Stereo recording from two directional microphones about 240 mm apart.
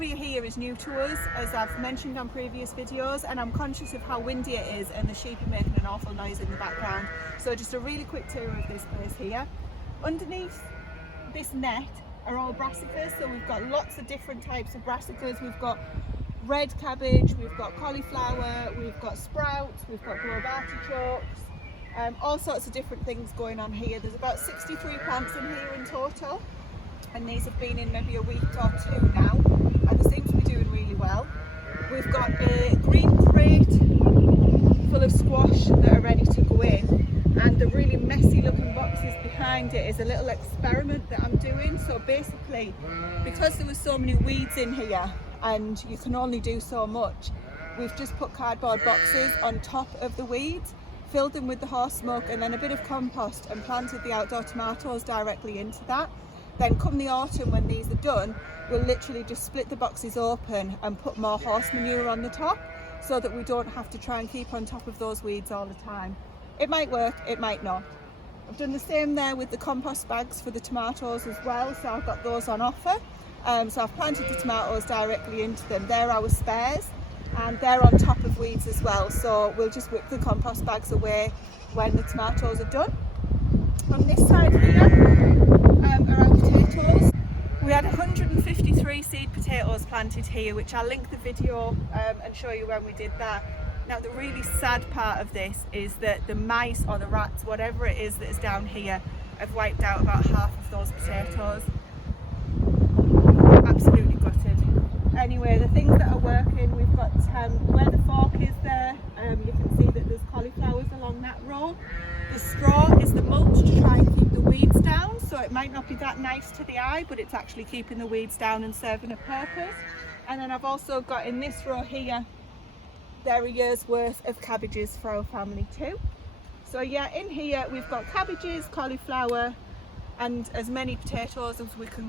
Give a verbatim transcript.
Here is new to us, as I've mentioned on previous videos, and I'm conscious of how windy it is and the sheep are making an awful noise in the background. So just a really quick tour of this place here. Underneath this net are all brassicas, so we've got lots of different types of brassicas. We've got red cabbage, we've got cauliflower, we've got sprouts, we've got globe artichokes, um, all sorts of different things going on here. There's about sixty-three plants in here in total, and these have been in maybe a week or two now, and they seem to be doing really well. We've got a green crate full of squash that are ready to go in, and the really messy looking boxes behind it is a little experiment that I'm doing. So basically, because there were so many weeds in here and you can only do so much, we've just put cardboard boxes on top of the weeds, filled them with the horse smoke and then a bit of compost, and planted the outdoor tomatoes directly into that. Then come the autumn, when these are done, we'll literally just split the boxes open and put more horse manure on the top, so that we don't have to try and keep on top of those weeds all the time. It might work, it might not. I've done the same there with the compost bags for the tomatoes as well, so I've got those on offer. Um, so I've planted the tomatoes directly into them. They're our spares, and they're on top of weeds as well, so we'll just whip the compost bags away when the tomatoes are done. On this side here um, are our potatoes. We had one hundred fifty-three seed potatoes planted here, which I'll link the video um, and show you when we did that. Now the really sad part of this is that the mice or the rats, whatever it is that is down here, have wiped out about half of those potatoes. Absolutely gutted. Anyway, the things that are working, we've got um, where the fork is there, um, you can see that there's cauliflowers along that row. The straw is the mulch to try and keep the weeds down, so it might not be that nice to the eye, but it's actually keeping the weeds down and serving a purpose. And then I've also got in this row here, there are a year's worth of cabbages for our family too. So yeah, in here we've got cabbages, cauliflower, and as many potatoes as we can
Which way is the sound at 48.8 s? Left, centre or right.
Right.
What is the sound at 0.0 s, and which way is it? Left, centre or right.
Vehicle, centre.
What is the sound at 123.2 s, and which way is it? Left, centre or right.
Speech, right.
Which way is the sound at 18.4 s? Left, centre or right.
Centre.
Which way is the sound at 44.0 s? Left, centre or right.
Left.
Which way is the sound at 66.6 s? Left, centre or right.
Centre.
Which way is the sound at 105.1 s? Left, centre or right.
Centre.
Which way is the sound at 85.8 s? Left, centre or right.
Centre.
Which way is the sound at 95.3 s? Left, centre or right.
Centre.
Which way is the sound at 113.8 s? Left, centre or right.
Centre.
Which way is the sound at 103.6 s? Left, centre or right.
Centre.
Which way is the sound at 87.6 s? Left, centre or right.
Centre.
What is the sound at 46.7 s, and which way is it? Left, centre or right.
Speech, centre.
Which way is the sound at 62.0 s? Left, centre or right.
Centre.